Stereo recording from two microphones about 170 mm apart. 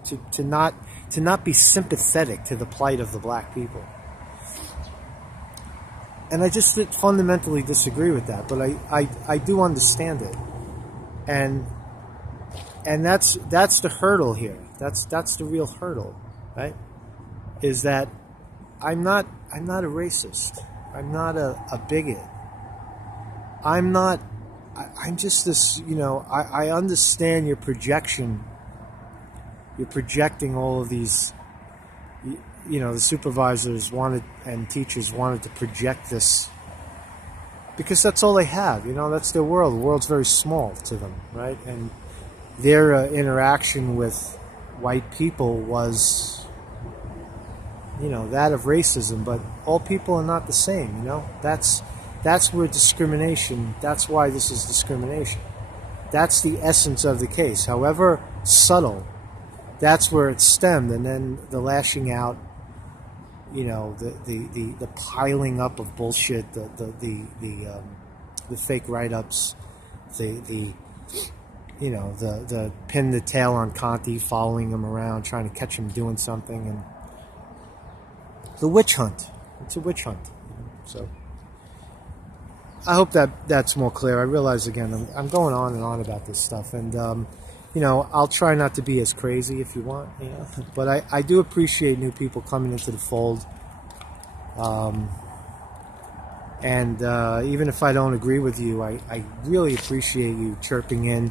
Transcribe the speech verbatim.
to, to not to not be sympathetic to the plight of the black people. And I just fundamentally disagree with that, but I, I, I do understand it. And and that's that's the hurdle here. That's that's the real hurdle, right? Is that I'm not I'm not a racist. I'm not a, a bigot. I'm not I, I'm just this, you know, I, I understand your projection. You're projecting all of these, you, you know, the supervisors wanted and teachers wanted to project this because that's all they have, you know, that's their world. The world's very small to them, right? And their uh, interaction with white people was, you know, that of racism, but all people are not the same, you know? That's, that's where discrimination, that's why this is discrimination. That's the essence of the case. However subtle, that's where it stemmed, and then the lashing out, you know, the the, the, the piling up of bullshit, the the the the, um, the fake write-ups, the the you know the the pin the tail on Conti, following him around, trying to catch him doing something, and the witch hunt. It's a witch hunt. So I hope that that's more clear. I realize again I'm, I'm going on and on about this stuff, and. Um, You know, I'll try not to be as crazy if you want, you know. But I, I do appreciate new people coming into the fold. Um, and uh, even if I don't agree with you, I, I really appreciate you chirping in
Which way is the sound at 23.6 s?
15° right (ahead or behind).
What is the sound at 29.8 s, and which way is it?
Speech, 15° right (ahead or behind).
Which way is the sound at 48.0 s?
15° right (ahead or behind).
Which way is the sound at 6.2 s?
15° right (ahead or behind).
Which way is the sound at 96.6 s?
20° right (ahead or behind).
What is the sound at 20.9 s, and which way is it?
Speech, 15° right (ahead or behind).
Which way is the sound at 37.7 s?
15° right (ahead or behind).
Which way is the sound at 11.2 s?
10° right (ahead or behind).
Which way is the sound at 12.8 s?
10° right (ahead or behind).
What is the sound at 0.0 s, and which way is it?
Speech, 10° right (ahead or behind).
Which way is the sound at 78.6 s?
20° right (ahead or behind).